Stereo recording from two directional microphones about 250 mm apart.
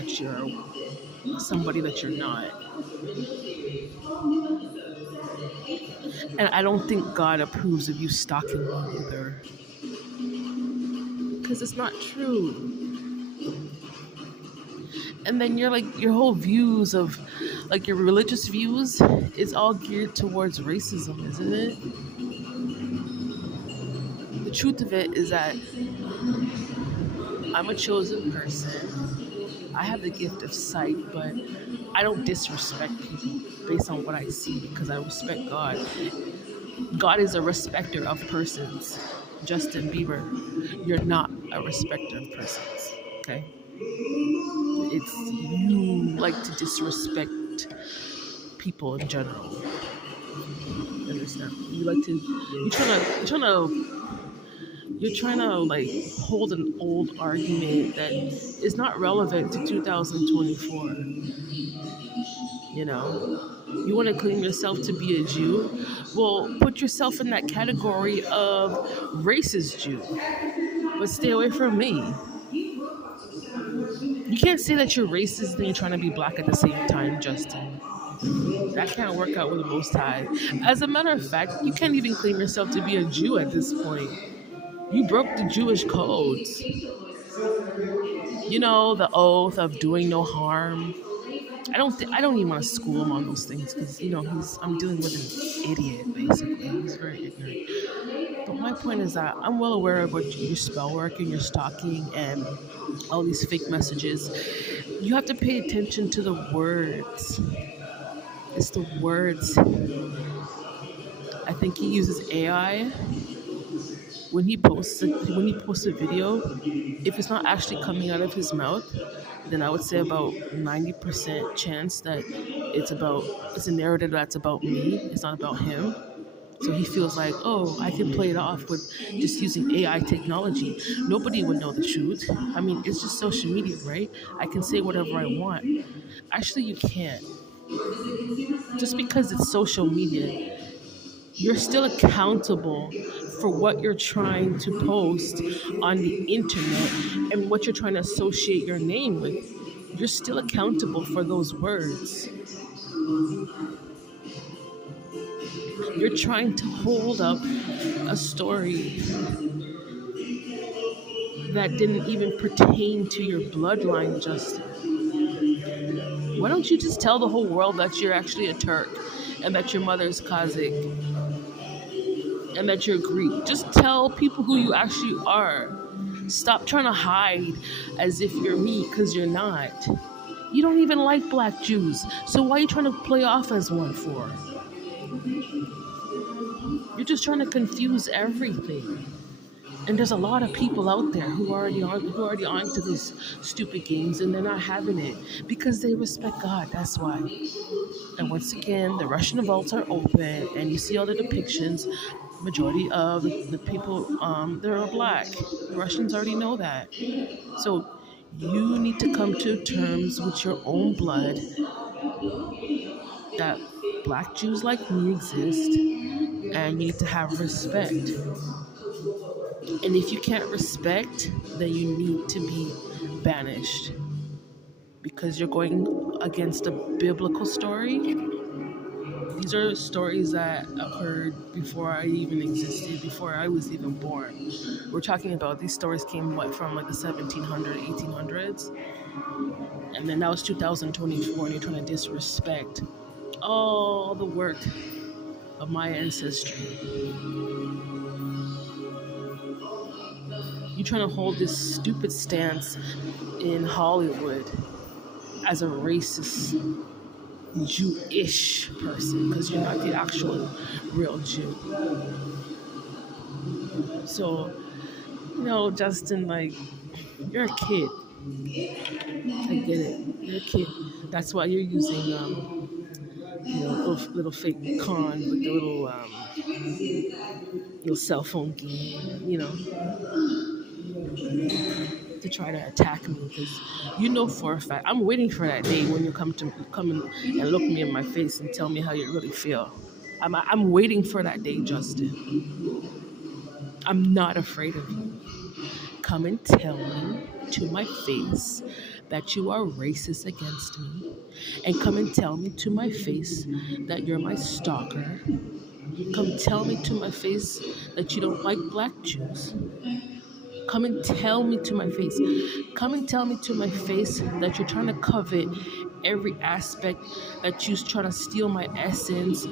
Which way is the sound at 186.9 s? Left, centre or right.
Right.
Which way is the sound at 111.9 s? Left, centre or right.
Right.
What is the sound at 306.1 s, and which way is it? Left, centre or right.
A woman's voice, right.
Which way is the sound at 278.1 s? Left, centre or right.
Right.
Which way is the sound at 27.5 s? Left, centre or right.
Right.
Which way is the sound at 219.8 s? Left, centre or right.
Right.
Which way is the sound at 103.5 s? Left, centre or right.
Right.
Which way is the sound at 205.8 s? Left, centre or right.
Right.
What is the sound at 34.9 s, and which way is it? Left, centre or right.
Speech, right.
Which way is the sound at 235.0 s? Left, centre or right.
Right.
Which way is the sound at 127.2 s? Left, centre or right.
Right.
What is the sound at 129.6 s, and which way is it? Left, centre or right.
A man's voice, right.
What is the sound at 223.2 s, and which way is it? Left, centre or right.
Speech, right.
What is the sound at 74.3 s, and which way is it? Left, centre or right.
Speech, right.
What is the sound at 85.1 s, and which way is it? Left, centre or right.
Speech, right.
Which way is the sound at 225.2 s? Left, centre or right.
Right.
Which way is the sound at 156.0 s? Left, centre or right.
Right.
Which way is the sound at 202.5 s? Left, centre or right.
Right.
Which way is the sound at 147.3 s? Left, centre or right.
Right.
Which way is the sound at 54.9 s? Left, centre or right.
Right.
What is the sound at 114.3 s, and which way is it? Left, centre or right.
Speech, right.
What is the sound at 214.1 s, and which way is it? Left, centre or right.
Speech, right.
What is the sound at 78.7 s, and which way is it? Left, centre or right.
Speech, right.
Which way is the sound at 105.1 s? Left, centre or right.
Right.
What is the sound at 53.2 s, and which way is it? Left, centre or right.
Speech, right.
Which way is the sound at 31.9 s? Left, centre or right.
Right.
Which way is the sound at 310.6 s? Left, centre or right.
Right.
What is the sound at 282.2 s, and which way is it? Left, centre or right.
Speech, right.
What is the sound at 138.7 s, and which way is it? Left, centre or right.
Speech, right.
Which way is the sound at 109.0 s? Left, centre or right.
Right.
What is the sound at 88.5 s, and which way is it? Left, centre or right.
Speech, right.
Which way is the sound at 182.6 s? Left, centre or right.
Right.